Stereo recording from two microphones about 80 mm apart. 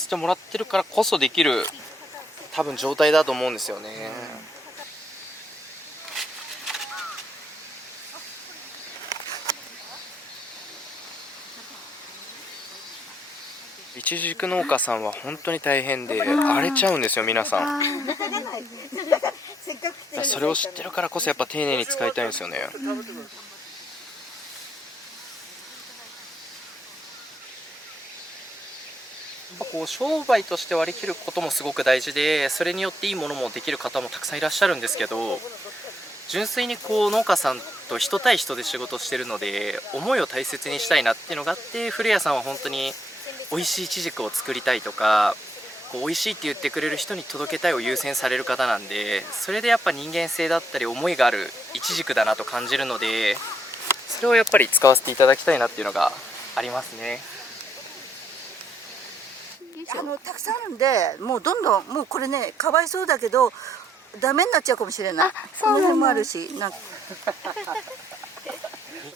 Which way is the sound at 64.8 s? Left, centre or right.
Left.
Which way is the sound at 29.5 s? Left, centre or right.
Centre.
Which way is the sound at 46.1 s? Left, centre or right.
Centre.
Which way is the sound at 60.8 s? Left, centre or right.
Left.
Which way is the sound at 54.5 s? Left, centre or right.
Left.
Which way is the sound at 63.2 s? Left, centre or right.
Left.